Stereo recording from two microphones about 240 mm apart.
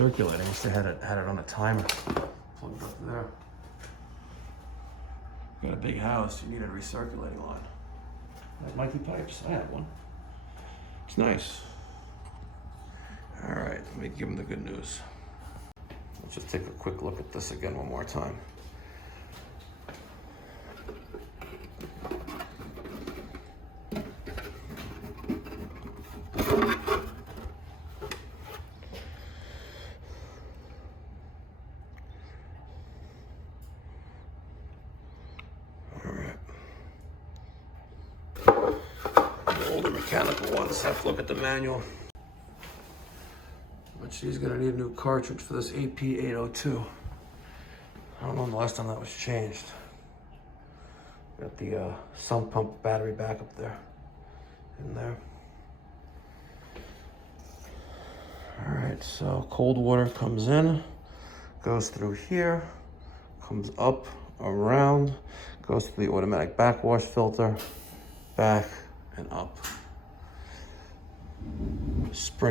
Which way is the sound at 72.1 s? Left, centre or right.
Right.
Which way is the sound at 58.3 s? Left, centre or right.
Centre.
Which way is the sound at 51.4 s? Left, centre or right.
Centre.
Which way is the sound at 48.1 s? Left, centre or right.
Centre.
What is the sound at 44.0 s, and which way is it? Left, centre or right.
Speech, centre.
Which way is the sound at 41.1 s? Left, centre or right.
Centre.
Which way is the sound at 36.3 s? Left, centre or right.
Centre.